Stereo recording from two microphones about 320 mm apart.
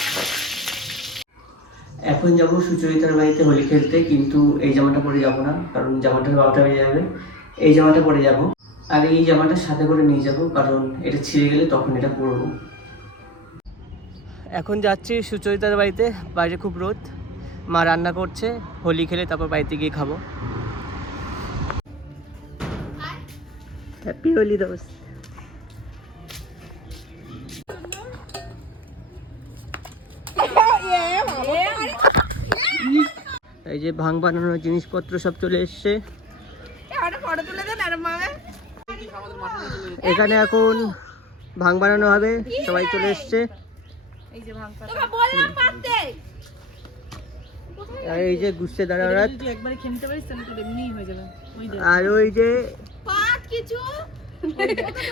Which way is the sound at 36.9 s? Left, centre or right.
Centre.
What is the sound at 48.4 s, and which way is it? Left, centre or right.
Speech, centre.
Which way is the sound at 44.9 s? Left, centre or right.
Centre.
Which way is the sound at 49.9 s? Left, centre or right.
Left.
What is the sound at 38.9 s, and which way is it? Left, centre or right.
Speech, centre.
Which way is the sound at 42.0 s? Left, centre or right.
Centre.